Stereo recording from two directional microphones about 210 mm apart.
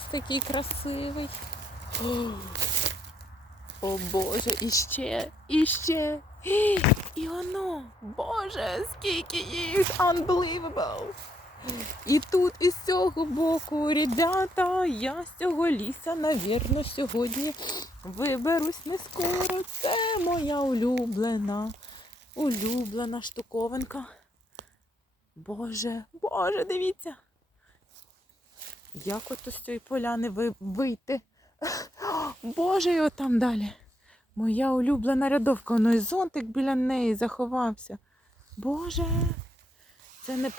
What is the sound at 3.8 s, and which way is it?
Speech, 20° left (ahead or behind).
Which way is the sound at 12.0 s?
15° left (ahead or behind).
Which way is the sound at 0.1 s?
20° left (ahead or behind).